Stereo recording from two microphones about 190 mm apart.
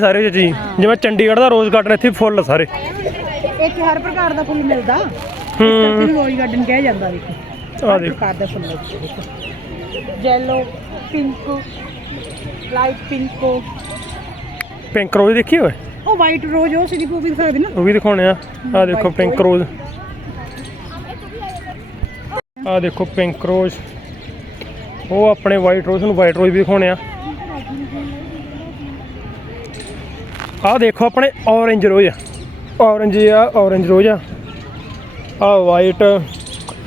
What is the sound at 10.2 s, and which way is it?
Speech, 30° right (ahead or behind).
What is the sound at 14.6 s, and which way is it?
Speech, 10° left (ahead or behind).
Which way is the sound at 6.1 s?
50° right (ahead or behind).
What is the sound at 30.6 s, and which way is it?
Speech, 10° left (ahead or behind).